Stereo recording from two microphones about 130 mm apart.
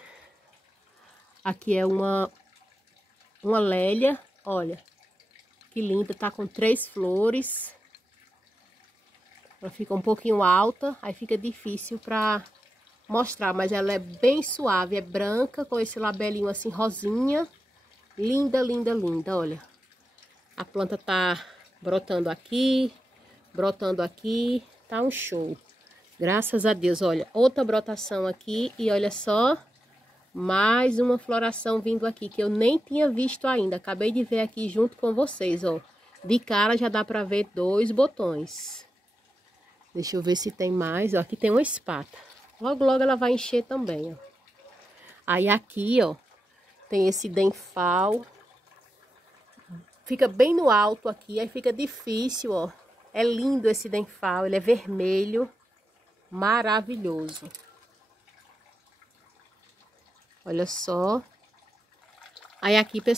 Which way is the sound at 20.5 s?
5° right (ahead or behind).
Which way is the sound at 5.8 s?
15° left (ahead or behind).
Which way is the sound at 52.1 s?
30° right (ahead or behind).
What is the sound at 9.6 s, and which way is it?
Speech, 5° left (ahead or behind).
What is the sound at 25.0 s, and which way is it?
Speech, 15° right (ahead or behind).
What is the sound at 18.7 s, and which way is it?
Speech, 10° left (ahead or behind).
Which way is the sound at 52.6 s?
5° left (ahead or behind).